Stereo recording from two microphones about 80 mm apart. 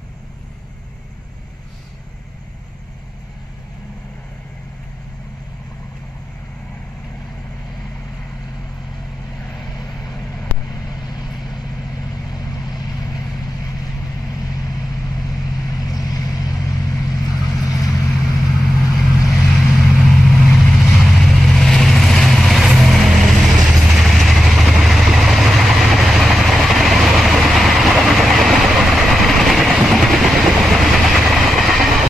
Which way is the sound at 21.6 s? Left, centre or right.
Centre.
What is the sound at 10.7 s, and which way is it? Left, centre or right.
Vehicle, left.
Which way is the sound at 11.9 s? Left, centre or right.
Left.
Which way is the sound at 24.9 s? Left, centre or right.
Centre.